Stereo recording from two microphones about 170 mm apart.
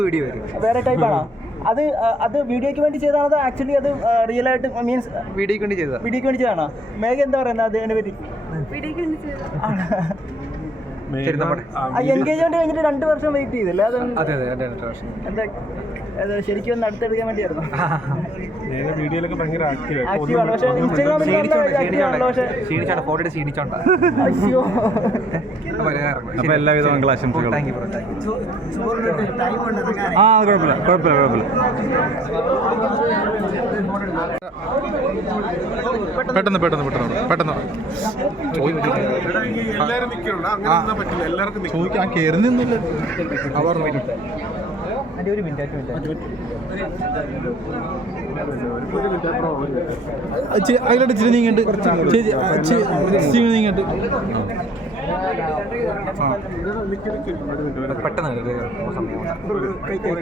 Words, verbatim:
Video വേറെ ടൈപ്പാണോ? അത് അത് വീഡിയോക്ക് വേണ്ടി ചെയ്തതാണോ ആക്ച്വലി അത് റിയൽ ആയിട്ട് മീൻസ് വീഡിയോക്ക് വേണ്ടി ചെയ്തതാ? വീഡിയോക്ക് വേണ്ടി ചെയ്താണോ? മേഘ എന്താ പറയുന്നത് അതിനെ പറ്റി? വീഡിയോക്ക് വേണ്ടി എൻഗേജ്മെന്റ് കഴിഞ്ഞിട്ട് രണ്ട് വർഷം വെയിറ്റ് ചെയ്തില്ലേ? എന്താ ശരിക്കും ഒന്ന് അടുത്തെടുക്കാൻ വേണ്ടിയായിരുന്നു. വീഡിയോയിലൊക്കെ ഭയങ്കര ആക്റ്റീവാണ്, പക്ഷേ ഇൻസ്റ്റാഗ്രാമിൽ അയ്യോ. അപ്പോൾ എല്ലാവിധ മംഗളാശംസകളും. ആ കുഴപ്പമില്ല കുഴപ്പമില്ല കുഴപ്പമില്ല പെട്ടെന്ന് പെട്ടെന്ന് പെട്ടെന്ന് പെട്ടെന്ന് ചോദിക്കാൻ കയറുന്നില്ല. അവർ ഒരു മിനിറ്റ് അതിലോട്ട് ഇച്ചിരി നീങ്ങട്ട് ചേച്ചി നീങ്ങട്ട് പെട്ടെന്ന്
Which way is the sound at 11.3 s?
10° right (ahead or behind).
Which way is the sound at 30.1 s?
40° right (ahead or behind).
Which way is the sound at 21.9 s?
Centre (ahead or behind).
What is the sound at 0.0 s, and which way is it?
A man's voice, 5° right (ahead or behind).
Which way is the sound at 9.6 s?
5° right (ahead or behind).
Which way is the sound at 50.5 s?
35° right (ahead or behind).